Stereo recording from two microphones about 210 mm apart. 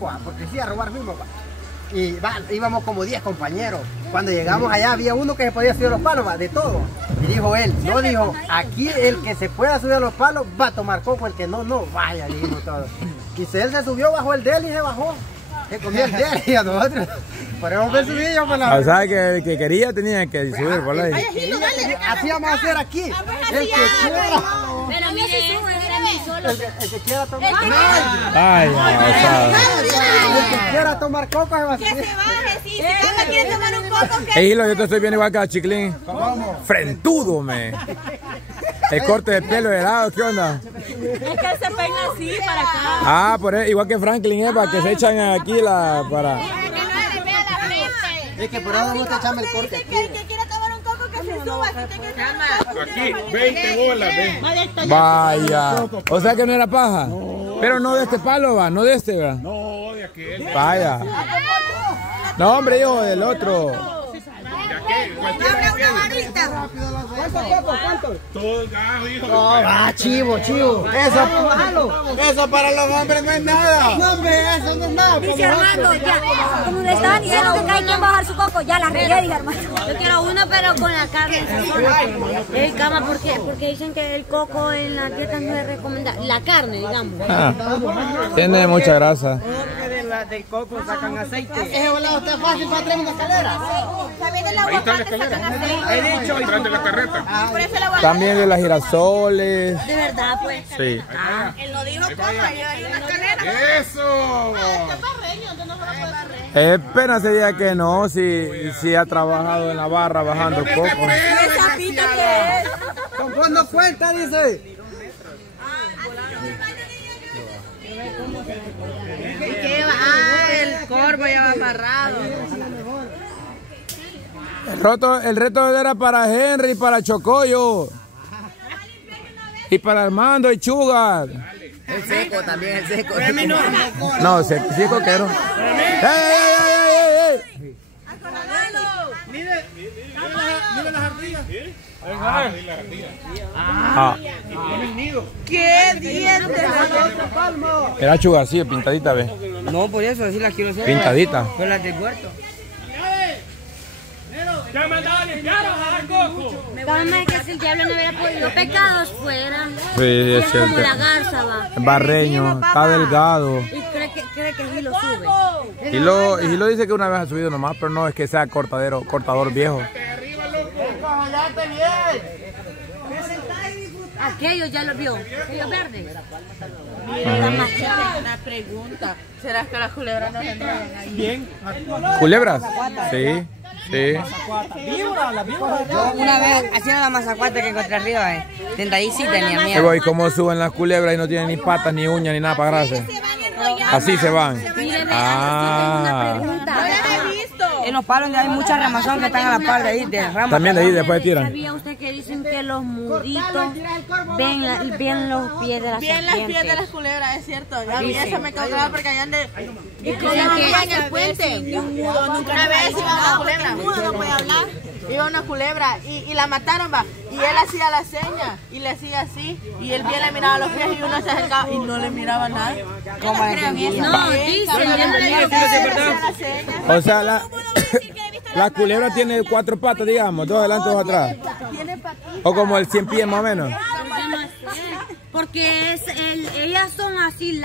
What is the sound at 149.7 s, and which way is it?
Speech, 40° right (ahead or behind).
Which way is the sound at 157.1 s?
45° left (ahead or behind).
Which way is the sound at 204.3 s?
10° left (ahead or behind).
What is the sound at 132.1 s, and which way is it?
Speech, 55° right (ahead or behind).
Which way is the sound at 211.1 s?
25° left (ahead or behind).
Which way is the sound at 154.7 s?
45° right (ahead or behind).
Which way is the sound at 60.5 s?
20° left (ahead or behind).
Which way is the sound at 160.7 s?
55° left (ahead or behind).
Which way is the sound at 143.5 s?
40° right (ahead or behind).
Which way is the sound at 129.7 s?
35° left (ahead or behind).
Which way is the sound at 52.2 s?
55° left (ahead or behind).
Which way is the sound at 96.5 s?
50° left (ahead or behind).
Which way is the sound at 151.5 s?
40° right (ahead or behind).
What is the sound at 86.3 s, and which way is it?
A woman's voice, 25° left (ahead or behind).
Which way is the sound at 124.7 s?
20° left (ahead or behind).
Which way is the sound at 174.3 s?
45° left (ahead or behind).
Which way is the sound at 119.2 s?
45° right (ahead or behind).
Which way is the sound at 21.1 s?
45° left (ahead or behind).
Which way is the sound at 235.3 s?
60° left (ahead or behind).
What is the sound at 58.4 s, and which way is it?
Speech, 45° left (ahead or behind).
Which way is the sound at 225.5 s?
10° left (ahead or behind).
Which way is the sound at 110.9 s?
60° left (ahead or behind).